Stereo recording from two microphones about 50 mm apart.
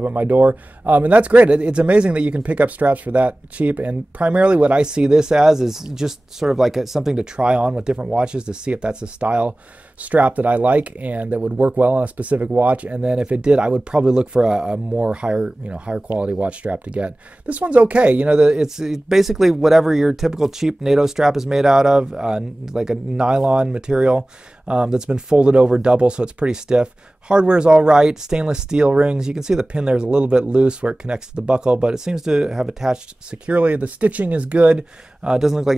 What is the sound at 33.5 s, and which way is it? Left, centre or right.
Speech, right.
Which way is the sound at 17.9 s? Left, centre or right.
Right.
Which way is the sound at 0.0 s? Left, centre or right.
Right.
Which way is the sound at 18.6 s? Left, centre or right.
Centre.